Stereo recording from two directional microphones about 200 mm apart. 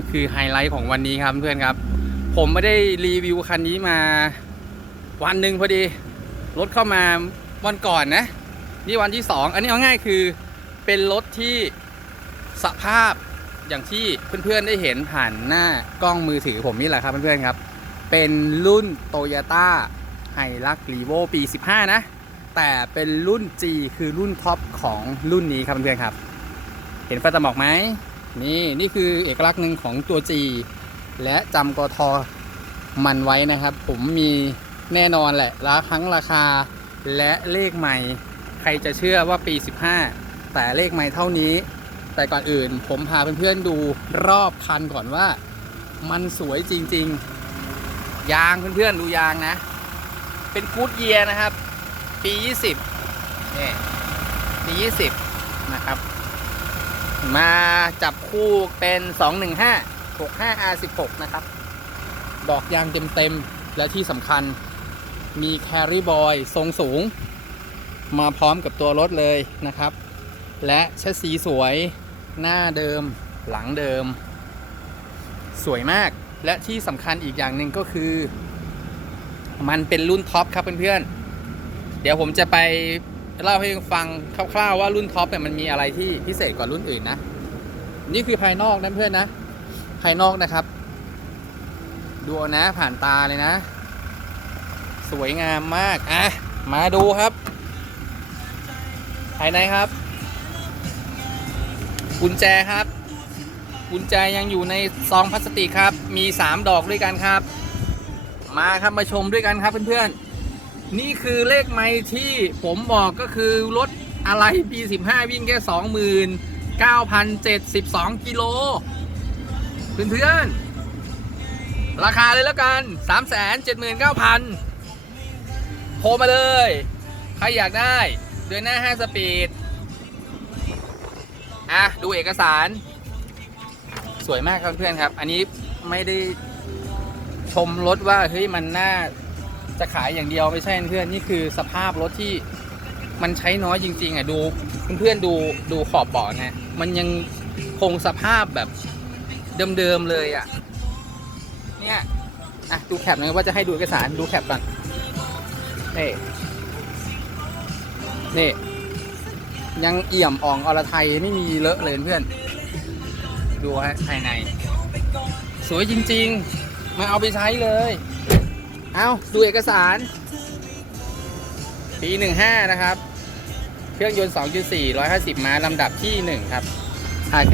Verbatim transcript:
คือไฮไลท์ของวันนี้ครับเพื่อนครับผมไม่ได้รีวิวคันนี้มาวันหนึ่งพอดีรถเข้ามาวันก่อนนะนี่วันที่สองอันนี้เอาง่ายคือเป็นรถที่สภาพอย่างที่เพื่อนๆได้เห็นผ่านหน้ากล้องมือถือผมนี่แหละครับเพื่อนๆครับเป็นรุ่น Toyota Hilux Revo ปีสิบห้านะแต่เป็นรุ่น G คือรุ่นท็อปของรุ่นนี้ครับเพื่อนๆครับเห็นไฟตัดหมอกไหมนี่นี่คือเอกลักษณ์หนึ่งของตัว G และจำกทมันไว้นะครับผมมีแน่นอนแหละราคาทั้งราคาและเลขใหม่ใครจะเชื่อว่าปีสิบห้าแต่เลขใหม่เท่านี้แต่ก่อนอื่นผมพาเพื่อนๆดูรอบคันก่อนว่ามันสวยจริงๆยางเพื่อนๆดูยางนะเป็นกู๊ดเยียร์นะครับปียี่สิบนี่ปียี่สิบนะครับมาจับคู่เป็นสองหนึ่งห้า หกห้า อาร์ สิบหก นะครับดอกยางเต็มๆและที่สำคัญมีแครี่บอยทรงสูงมาพร้อมกับตัวรถเลยนะครับและแชสซีสวยหน้าเดิมหลังเดิมสวยมากและที่สำคัญอีกอย่างหนึ่งก็คือมันเป็นรุ่นท็อปครับเพื่อนๆเดี๋ยวผมจะไปเล่าให้ฟังคร่าวๆว่ารุ่นท็อปเนี่ยมันมีอะไรที่พิเศษกว่ารุ่นอื่นนะนี่คือภายนอกนะเพื่อนนะภายนอกนะครับดูนะผ่านตาเลยนะสวยงามมากอ่ะมาดูครับภายในครับกุญแจครับกุญแจยังอยู่ในซองพลาสติกครับมีสามดอกด้วยกันครับมาครับมาชมด้วยกันครับเพื่อนๆนี่คือเลขไมล์ที่ผมบอกก็คือรถอะไรปีสิบห้าวิ่งแค่ สองหมื่นเก้าพันเจ็ดสิบสอง กิโลเพื่อนๆราคาเลยแล้วกัน สามแสนเจ็ดหมื่นเก้าพัน โทรมาเลยใครอยากได้เดินหน้าห้าสปีดอ่ะดูเอกสารสวยมากครับเพื่อนครับอันนี้ไม่ได้ชมรถว่าเฮ้ยมันน่าจะขายอย่างเดียวไม่ใช่เพื่อนนี่คือสภาพรถที่มันใช้น้อยจริงๆอ่ะดูเพื่อนๆดูดูขอบเบาะนะมันยังคงสภาพแบบเดิมๆเลยอ่ะเนี่ยอ่ะดูแคปหน่อยว่าจะให้ดูเอกสารดูแคปก่อนนี่นี่ยังเอี่ยมอ่องอรไทยไม่มีเลอะเลยเพื่อนดูฮะภายในสวยจริงๆมาเอาไปใช้เลยเอาดูเอกสารปีสิบห้านะครับเครื่องยนต์ สองจุดสี่ หนึ่งร้อยห้าสิบม้าลำดับที่หนึ่งครับ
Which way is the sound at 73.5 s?
10° left (ahead or behind).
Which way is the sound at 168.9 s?
20° left (ahead or behind).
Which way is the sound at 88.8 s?
20° left (ahead or behind).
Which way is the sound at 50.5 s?
5° left (ahead or behind).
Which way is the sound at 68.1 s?
35° left (ahead or behind).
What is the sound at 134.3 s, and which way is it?
Speech, 25° right (ahead or behind).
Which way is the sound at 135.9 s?
10° left (ahead or behind).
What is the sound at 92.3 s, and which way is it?
Speech, 20° left (ahead or behind).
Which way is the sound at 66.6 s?
30° left (ahead or behind).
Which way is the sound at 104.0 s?
Centre (ahead or behind).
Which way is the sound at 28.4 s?
25° left (ahead or behind).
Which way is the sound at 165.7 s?
Centre (ahead or behind).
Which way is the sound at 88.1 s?
30° left (ahead or behind).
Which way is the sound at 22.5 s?
15° left (ahead or behind).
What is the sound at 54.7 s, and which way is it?
Speech, 5° left (ahead or behind).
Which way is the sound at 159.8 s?
15° left (ahead or behind).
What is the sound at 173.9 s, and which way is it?
Speech, 10° left (ahead or behind).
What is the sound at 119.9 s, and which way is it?
Speech, 5° right (ahead or behind).